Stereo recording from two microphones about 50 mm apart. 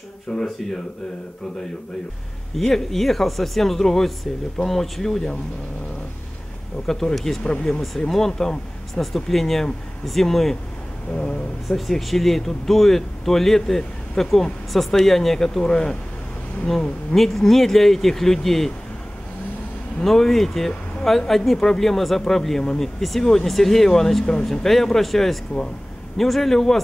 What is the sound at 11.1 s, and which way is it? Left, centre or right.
Speech, left.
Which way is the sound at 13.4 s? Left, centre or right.
Centre.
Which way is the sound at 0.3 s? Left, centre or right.
Centre.